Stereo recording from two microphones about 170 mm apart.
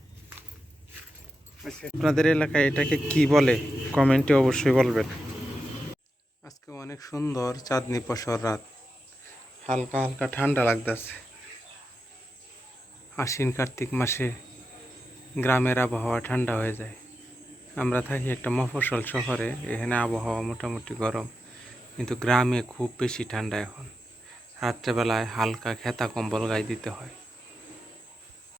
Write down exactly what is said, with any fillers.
আপনাদের এলাকায় এটাকে কি বলে কমেন্টে অবশ্যই বলবেন। আজকে অনেক সুন্দর চাঁদনি পশর রাত, হালকা হালকা ঠান্ডা লাগতেছে। আশ্বিন কার্তিক মাসে গ্রামের আবহাওয়া ঠান্ডা হয়ে যায়। আমরা থাকি একটা মফস্বল শহরে, এখানে আবহাওয়া মোটামুটি গরম, কিন্তু গ্রামে খুব বেশি ঠান্ডা। এখন রাত্রেবেলায় হালকা খেতা কম্বল গায়ে দিতে হয়।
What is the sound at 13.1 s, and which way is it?
Speech, 15° left (ahead or behind).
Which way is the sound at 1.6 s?
Centre (ahead or behind).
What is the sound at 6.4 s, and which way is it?
Speech, 15° left (ahead or behind).